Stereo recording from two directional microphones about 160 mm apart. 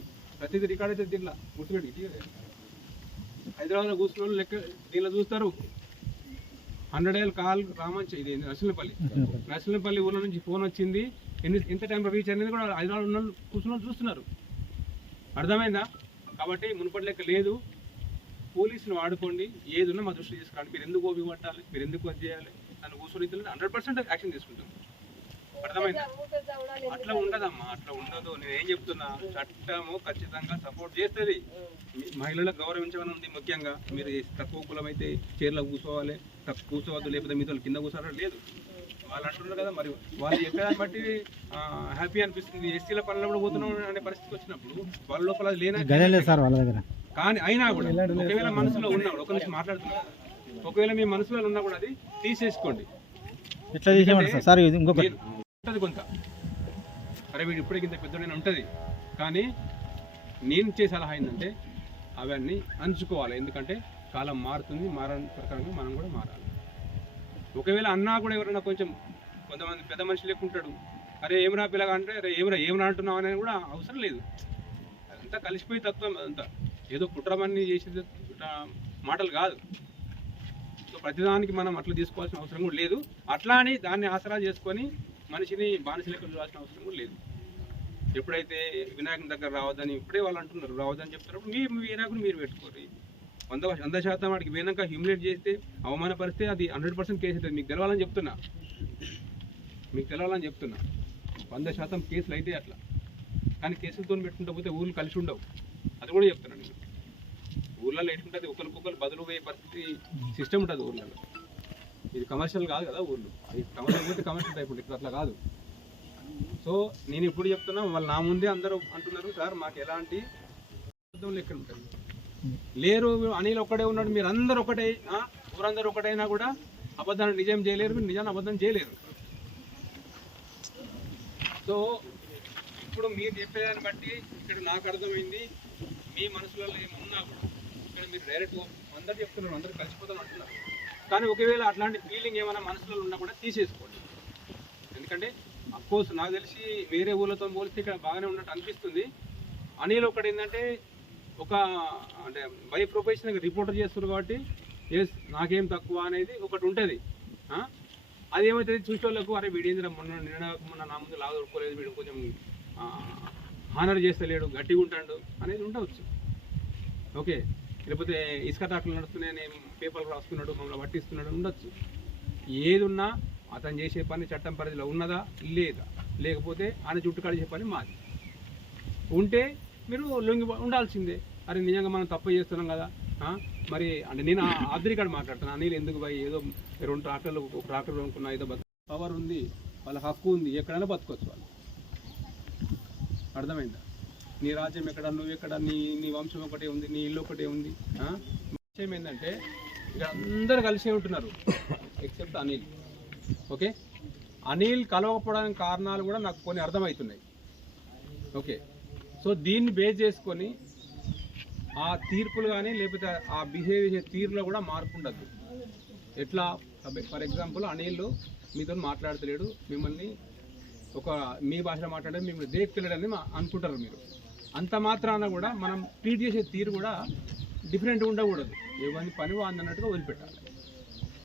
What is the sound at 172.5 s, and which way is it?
A man's voice, 5° right (ahead or behind).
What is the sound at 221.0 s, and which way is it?
A man's voice, 10° right (ahead or behind).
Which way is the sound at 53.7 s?
45° left (ahead or behind).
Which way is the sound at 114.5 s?
Centre (ahead or behind).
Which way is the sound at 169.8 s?
5° right (ahead or behind).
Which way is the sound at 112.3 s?
5° right (ahead or behind).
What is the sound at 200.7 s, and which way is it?
A man's voice, 10° right (ahead or behind).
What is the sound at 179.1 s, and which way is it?
A man's voice, 5° right (ahead or behind).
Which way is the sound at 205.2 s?
20° right (ahead or behind).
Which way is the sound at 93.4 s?
Centre (ahead or behind).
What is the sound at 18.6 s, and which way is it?
Speech, 10° right (ahead or behind).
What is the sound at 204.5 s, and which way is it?
Speech, 5° right (ahead or behind).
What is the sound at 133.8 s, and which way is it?
Speech, 90° right.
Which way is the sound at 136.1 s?
45° right (ahead or behind).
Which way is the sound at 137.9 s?
70° right (ahead or behind).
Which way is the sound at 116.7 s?
Centre (ahead or behind).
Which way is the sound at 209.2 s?
5° right (ahead or behind).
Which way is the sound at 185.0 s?
5° right (ahead or behind).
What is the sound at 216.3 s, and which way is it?
A man's voice, 10° right (ahead or behind).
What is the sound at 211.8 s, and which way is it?
A man's voice, 5° right (ahead or behind).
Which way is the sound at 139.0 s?
70° right (ahead or behind).